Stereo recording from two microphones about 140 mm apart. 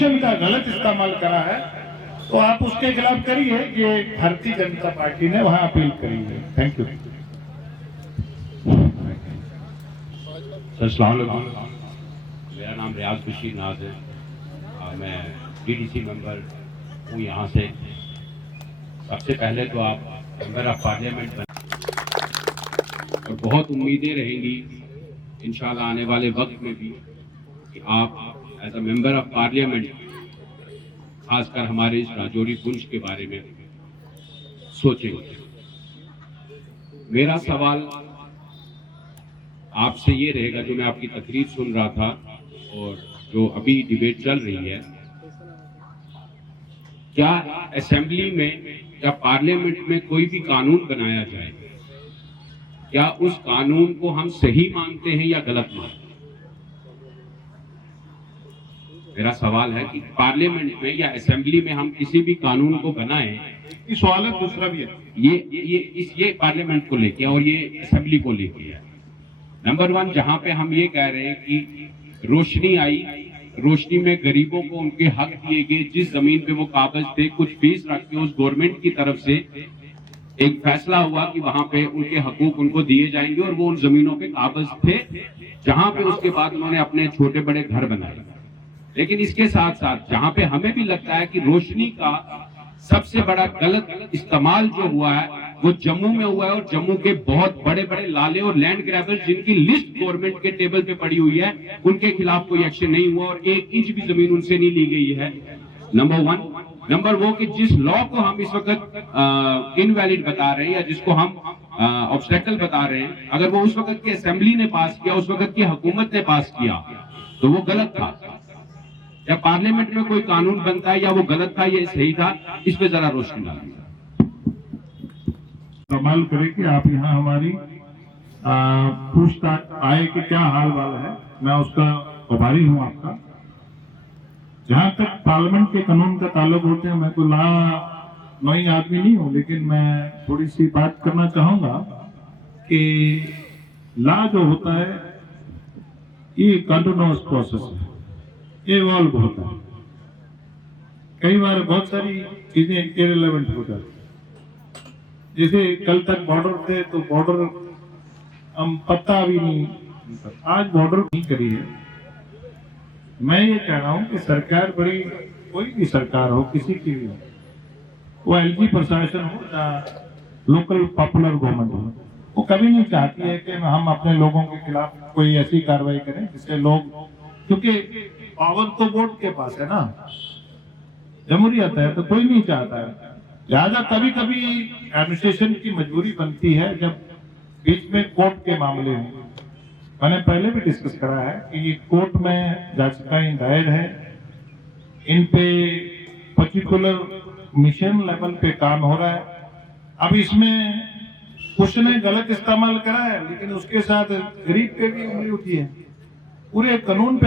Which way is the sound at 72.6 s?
20° right (ahead or behind).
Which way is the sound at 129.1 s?
30° right (ahead or behind).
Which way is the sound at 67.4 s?
20° right (ahead or behind).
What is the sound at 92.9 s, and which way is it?
A man's voice, 30° left (ahead or behind).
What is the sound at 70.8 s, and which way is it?
A man's voice, 40° left (ahead or behind).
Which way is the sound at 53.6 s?
35° left (ahead or behind).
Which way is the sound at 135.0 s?
30° right (ahead or behind).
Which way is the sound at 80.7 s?
35° left (ahead or behind).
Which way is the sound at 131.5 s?
30° right (ahead or behind).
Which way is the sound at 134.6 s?
25° right (ahead or behind).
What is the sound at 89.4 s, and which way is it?
A man's voice, 30° left (ahead or behind).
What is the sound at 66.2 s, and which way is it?
A man's voice, 40° left (ahead or behind).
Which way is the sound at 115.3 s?
35° left (ahead or behind).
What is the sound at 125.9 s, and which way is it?
A man's voice, 30° right (ahead or behind).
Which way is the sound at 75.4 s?
20° right (ahead or behind).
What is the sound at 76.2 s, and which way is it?
A man's voice, 40° left (ahead or behind).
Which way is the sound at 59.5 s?
35° left (ahead or behind).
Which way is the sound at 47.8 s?
30° left (ahead or behind).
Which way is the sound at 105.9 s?
35° left (ahead or behind).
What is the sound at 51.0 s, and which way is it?
A man's voice, 35° left (ahead or behind).